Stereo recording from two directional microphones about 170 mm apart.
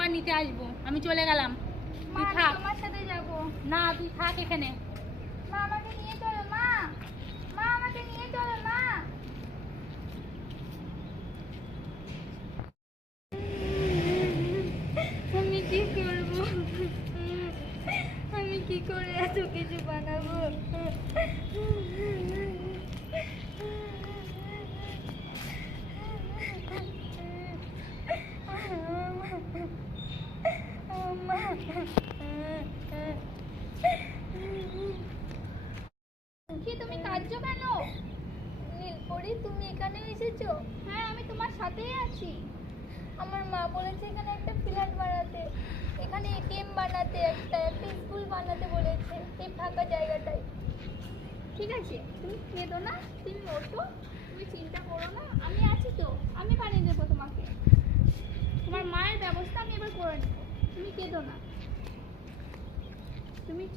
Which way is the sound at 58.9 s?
15° right (ahead or behind).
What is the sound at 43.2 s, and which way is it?
Vehicle, 10° left (ahead or behind).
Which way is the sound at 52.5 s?
20° left (ahead or behind).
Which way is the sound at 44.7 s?
10° left (ahead or behind).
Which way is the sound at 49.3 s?
Centre (ahead or behind).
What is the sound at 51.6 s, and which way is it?
Speech, centre (ahead or behind).